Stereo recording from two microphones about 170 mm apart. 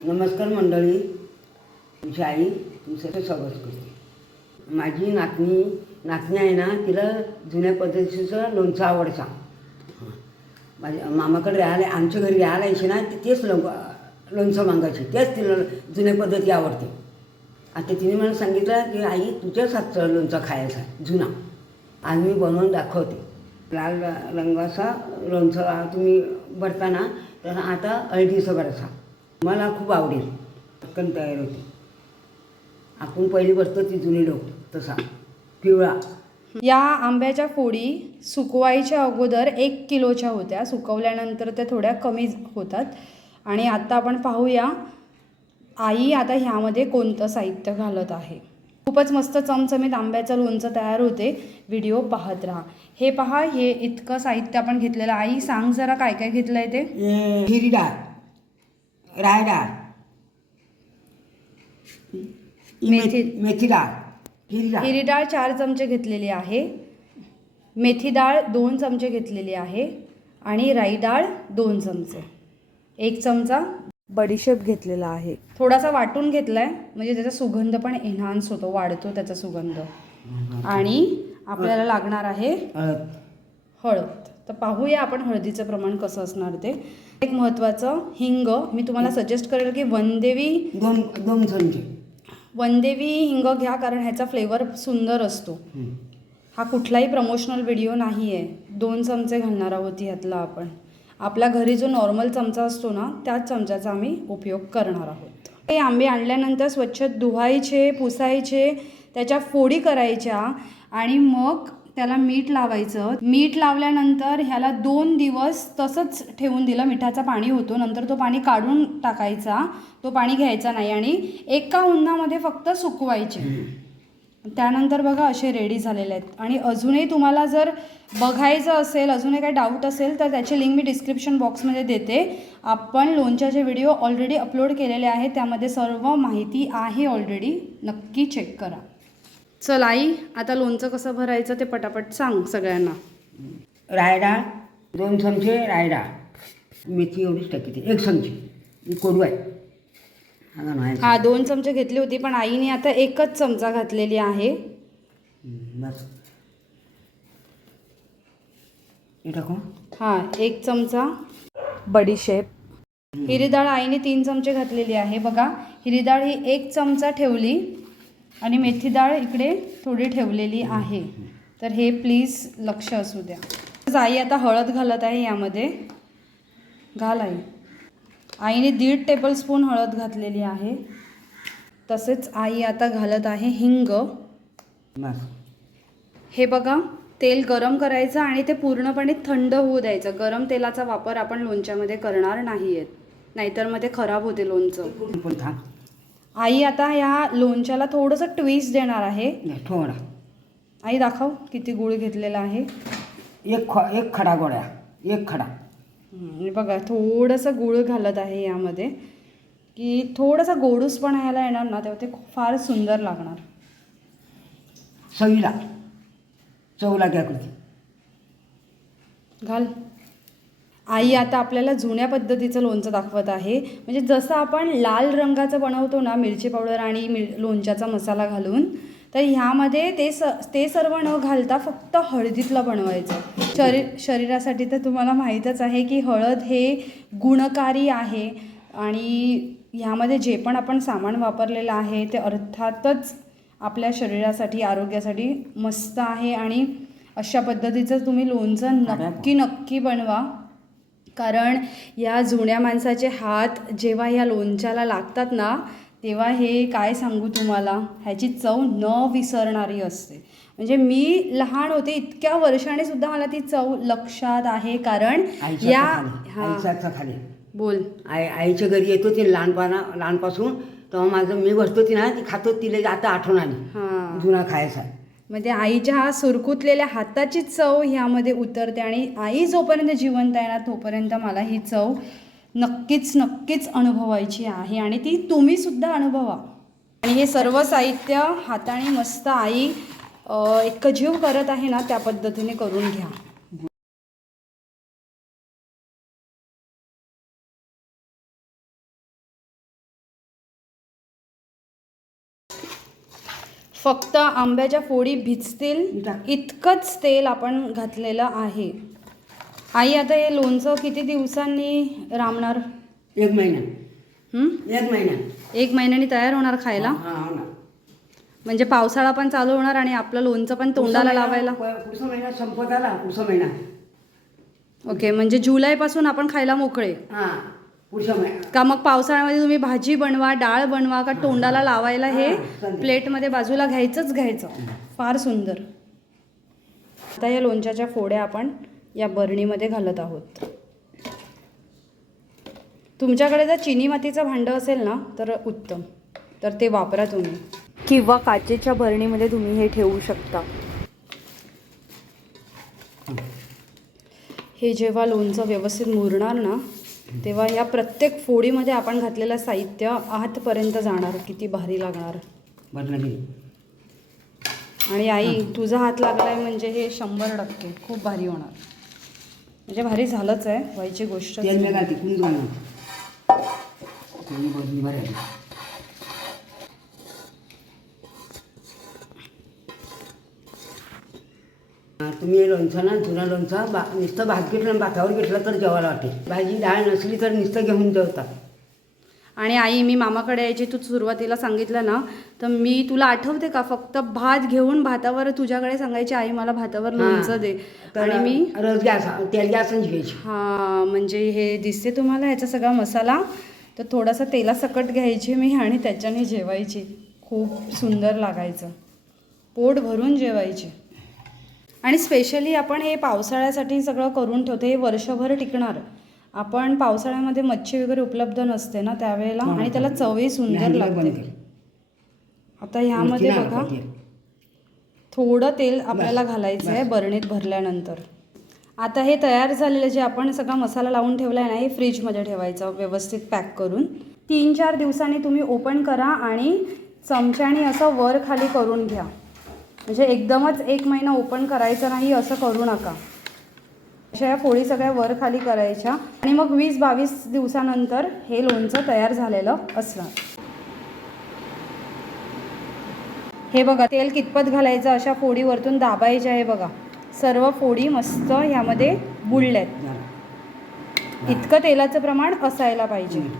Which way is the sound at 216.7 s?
10° right (ahead or behind).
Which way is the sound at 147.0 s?
5° left (ahead or behind).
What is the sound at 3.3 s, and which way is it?
A woman's voice, centre (ahead or behind).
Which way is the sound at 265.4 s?
25° right (ahead or behind).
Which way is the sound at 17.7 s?
5° right (ahead or behind).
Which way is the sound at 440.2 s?
10° left (ahead or behind).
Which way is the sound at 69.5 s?
5° right (ahead or behind).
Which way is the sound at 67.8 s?
5° right (ahead or behind).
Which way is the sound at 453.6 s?
10° left (ahead or behind).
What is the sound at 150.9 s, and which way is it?
A woman's voice, centre (ahead or behind).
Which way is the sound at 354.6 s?
Centre (ahead or behind).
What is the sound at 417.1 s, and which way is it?
A woman's voice, centre (ahead or behind).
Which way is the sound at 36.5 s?
Centre (ahead or behind).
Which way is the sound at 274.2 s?
15° right (ahead or behind).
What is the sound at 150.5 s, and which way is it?
A man's voice, 10° left (ahead or behind).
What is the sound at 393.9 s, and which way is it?
Speech, centre (ahead or behind).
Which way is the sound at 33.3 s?
Centre (ahead or behind).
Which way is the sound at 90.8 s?
15° right (ahead or behind).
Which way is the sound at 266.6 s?
20° right (ahead or behind).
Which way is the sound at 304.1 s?
5° right (ahead or behind).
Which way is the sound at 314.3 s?
Centre (ahead or behind).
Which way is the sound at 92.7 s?
Centre (ahead or behind).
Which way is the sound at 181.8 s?
Centre (ahead or behind).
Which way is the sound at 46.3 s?
Centre (ahead or behind).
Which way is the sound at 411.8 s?
Centre (ahead or behind).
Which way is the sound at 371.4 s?
30° right (ahead or behind).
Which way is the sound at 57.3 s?
25° right (ahead or behind).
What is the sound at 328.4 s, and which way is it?
A woman's voice, 5° right (ahead or behind).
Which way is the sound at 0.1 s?
Centre (ahead or behind).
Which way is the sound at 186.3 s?
5° right (ahead or behind).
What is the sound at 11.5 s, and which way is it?
A woman's voice, 5° right (ahead or behind).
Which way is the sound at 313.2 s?
30° right (ahead or behind).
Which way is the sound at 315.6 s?
Centre (ahead or behind).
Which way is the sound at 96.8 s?
Centre (ahead or behind).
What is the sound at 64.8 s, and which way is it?
A woman's voice, 5° right (ahead or behind).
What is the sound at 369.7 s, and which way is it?
A woman's voice, 5° right (ahead or behind).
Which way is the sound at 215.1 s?
5° right (ahead or behind).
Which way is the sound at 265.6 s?
Centre (ahead or behind).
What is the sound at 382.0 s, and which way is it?
Speech, 10° right (ahead or behind).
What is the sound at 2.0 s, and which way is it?
Speech, centre (ahead or behind).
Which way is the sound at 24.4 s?
5° right (ahead or behind).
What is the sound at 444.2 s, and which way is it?
Speech, 15° left (ahead or behind).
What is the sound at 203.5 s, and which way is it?
A man's voice, 20° right (ahead or behind).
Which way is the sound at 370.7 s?
5° right (ahead or behind).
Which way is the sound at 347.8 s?
15° left (ahead or behind).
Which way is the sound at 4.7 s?
5° right (ahead or behind).